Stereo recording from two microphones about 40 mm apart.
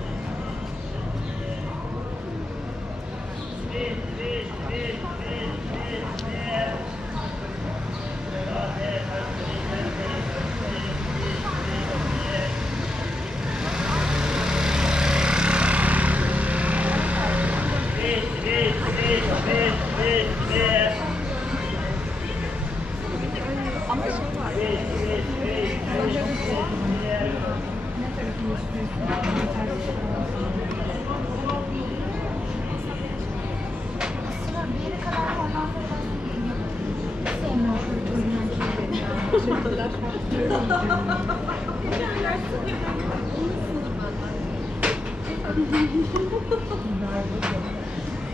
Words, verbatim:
Teşekkürler.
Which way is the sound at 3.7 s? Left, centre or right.
Centre.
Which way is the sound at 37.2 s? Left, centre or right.
Right.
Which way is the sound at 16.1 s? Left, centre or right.
Right.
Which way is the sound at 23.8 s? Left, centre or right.
Right.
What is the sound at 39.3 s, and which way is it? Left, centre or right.
Speech, right.